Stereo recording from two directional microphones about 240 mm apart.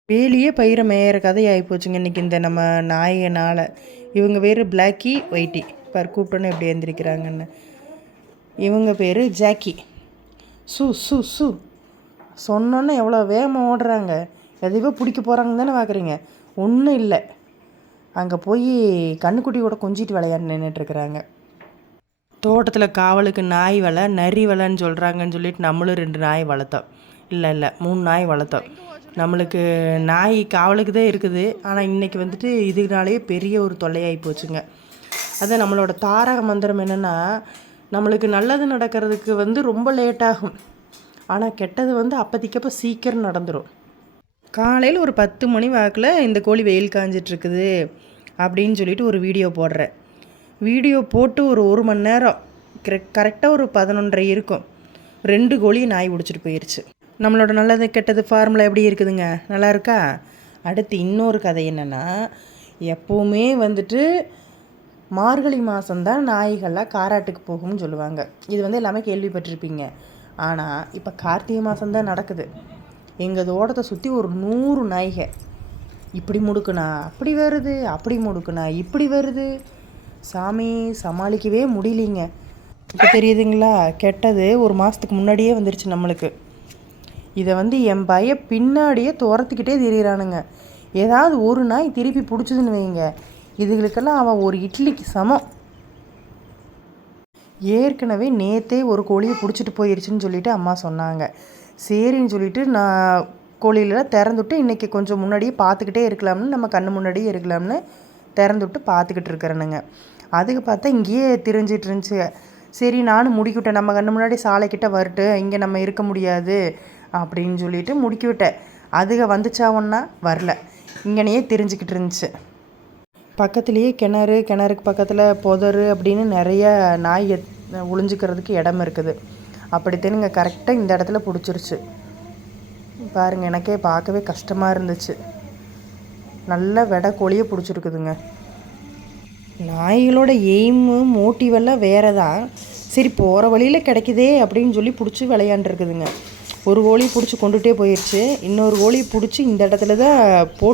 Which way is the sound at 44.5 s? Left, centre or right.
Right.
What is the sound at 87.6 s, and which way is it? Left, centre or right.
A woman's voice, centre.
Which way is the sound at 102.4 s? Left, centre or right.
Centre.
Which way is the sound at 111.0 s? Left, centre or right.
Centre.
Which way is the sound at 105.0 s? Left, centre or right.
Centre.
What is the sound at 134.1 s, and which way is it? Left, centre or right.
A woman's voice, centre.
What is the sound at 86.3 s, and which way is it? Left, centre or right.
Speech, right.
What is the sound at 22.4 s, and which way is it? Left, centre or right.
Speech, right.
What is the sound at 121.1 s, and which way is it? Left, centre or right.
A woman's voice, centre.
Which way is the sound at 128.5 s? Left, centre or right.
Centre.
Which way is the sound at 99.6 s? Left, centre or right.
Centre.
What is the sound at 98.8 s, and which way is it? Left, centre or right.
Speech, centre.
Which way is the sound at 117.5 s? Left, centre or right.
Centre.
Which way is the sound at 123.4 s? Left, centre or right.
Right.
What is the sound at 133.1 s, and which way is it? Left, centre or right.
Speech, centre.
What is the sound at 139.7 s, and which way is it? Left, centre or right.
Speech, right.